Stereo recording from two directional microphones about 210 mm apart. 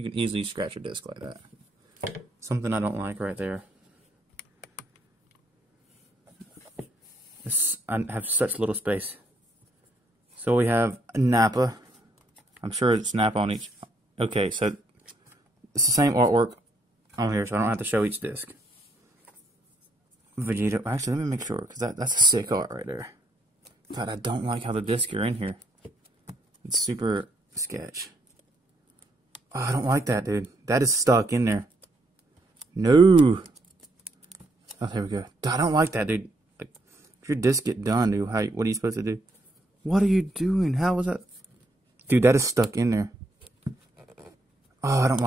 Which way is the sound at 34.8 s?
20° right (ahead or behind).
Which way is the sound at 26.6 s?
20° right (ahead or behind).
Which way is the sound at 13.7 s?
25° right (ahead or behind).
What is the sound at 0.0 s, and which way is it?
Speech, 25° right (ahead or behind).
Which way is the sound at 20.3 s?
10° right (ahead or behind).